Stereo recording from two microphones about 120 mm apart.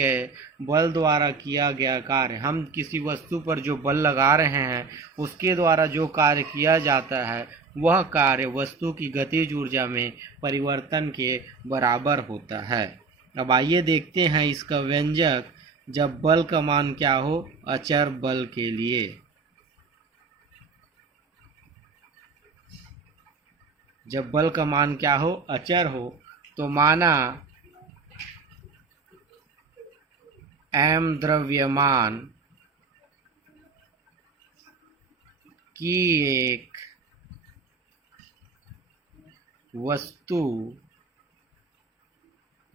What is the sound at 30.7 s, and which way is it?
Speech, 30° right (ahead or behind).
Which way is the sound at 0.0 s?
15° right (ahead or behind).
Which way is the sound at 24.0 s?
30° right (ahead or behind).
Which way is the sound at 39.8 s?
25° right (ahead or behind).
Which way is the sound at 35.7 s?
25° right (ahead or behind).